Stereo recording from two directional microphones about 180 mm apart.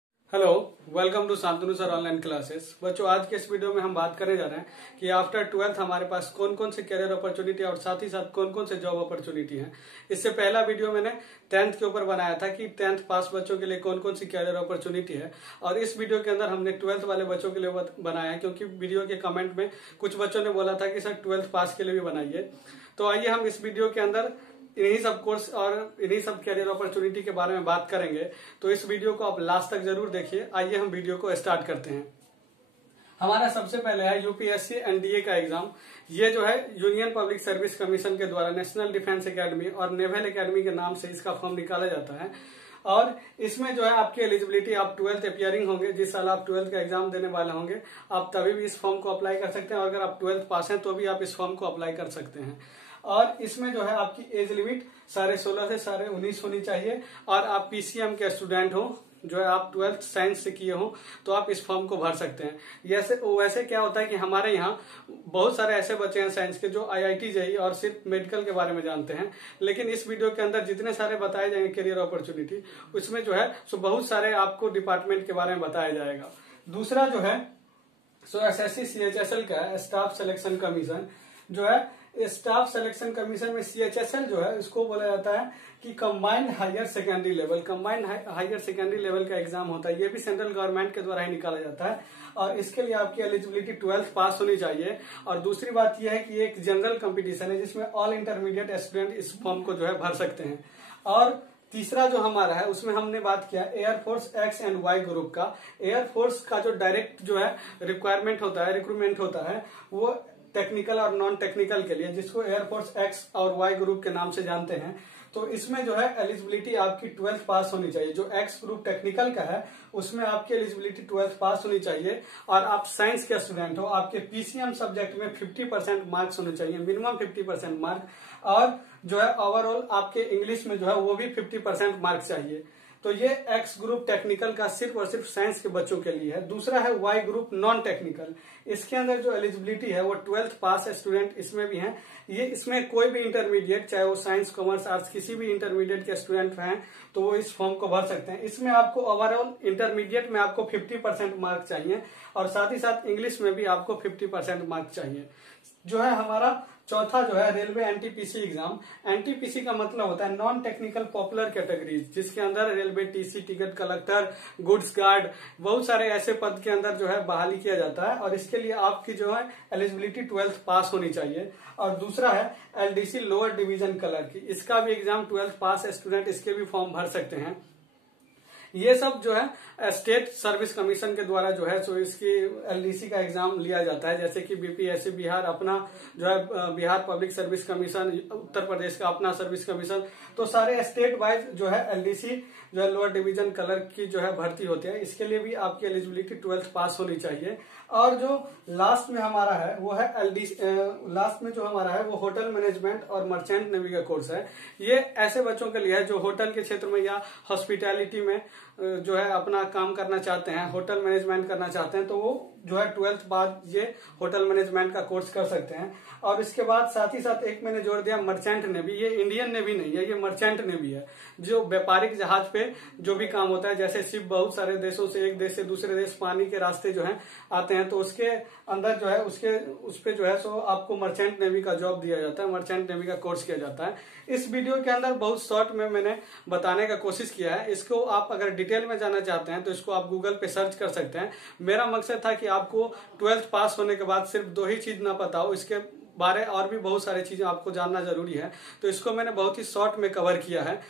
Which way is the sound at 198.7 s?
10° left (ahead or behind).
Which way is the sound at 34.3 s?
20° left (ahead or behind).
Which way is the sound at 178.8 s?
15° left (ahead or behind).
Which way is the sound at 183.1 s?
20° left (ahead or behind).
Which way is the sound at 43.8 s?
10° left (ahead or behind).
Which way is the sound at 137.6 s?
Centre (ahead or behind).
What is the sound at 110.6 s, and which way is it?
Speech, 10° left (ahead or behind).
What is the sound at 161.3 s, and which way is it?
Speech, 10° left (ahead or behind).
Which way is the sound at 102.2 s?
20° left (ahead or behind).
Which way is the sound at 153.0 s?
10° left (ahead or behind).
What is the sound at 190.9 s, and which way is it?
Speech, 15° left (ahead or behind).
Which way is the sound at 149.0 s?
10° left (ahead or behind).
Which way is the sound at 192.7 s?
10° left (ahead or behind).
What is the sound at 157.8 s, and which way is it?
Speech, 20° left (ahead or behind).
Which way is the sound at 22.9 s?
5° left (ahead or behind).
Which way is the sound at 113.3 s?
20° left (ahead or behind).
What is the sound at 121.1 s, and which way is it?
Speech, 15° left (ahead or behind).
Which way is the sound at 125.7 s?
20° left (ahead or behind).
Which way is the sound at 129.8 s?
20° left (ahead or behind).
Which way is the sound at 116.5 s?
25° left (ahead or behind).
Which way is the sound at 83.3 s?
25° left (ahead or behind).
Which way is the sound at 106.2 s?
15° left (ahead or behind).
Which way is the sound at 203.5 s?
15° left (ahead or behind).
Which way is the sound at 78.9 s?
25° left (ahead or behind).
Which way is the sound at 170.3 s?
5° left (ahead or behind).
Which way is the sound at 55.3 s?
15° left (ahead or behind).